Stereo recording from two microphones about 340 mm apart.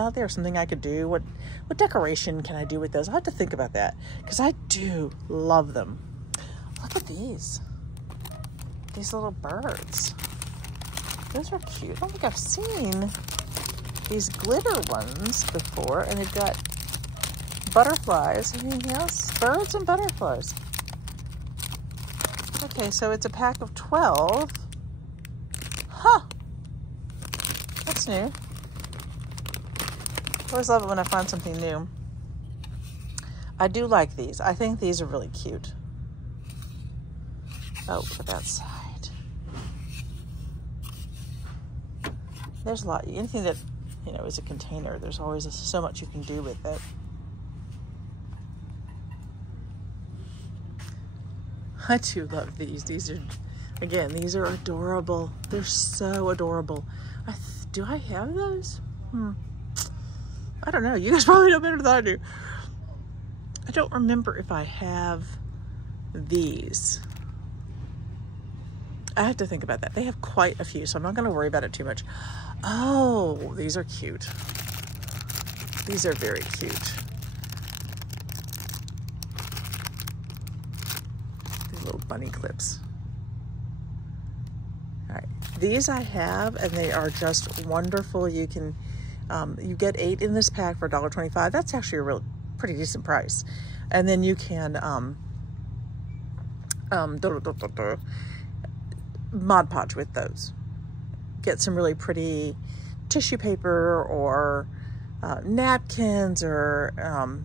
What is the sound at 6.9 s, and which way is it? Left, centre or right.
Speech, centre.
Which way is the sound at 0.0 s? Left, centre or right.
Centre.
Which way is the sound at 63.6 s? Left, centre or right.
Right.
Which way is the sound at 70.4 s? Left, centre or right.
Right.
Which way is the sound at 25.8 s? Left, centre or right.
Centre.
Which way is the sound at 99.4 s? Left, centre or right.
Centre.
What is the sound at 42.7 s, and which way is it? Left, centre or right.
Speech, centre.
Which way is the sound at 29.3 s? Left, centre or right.
Centre.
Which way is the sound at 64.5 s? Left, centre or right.
Right.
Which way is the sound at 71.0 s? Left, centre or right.
Right.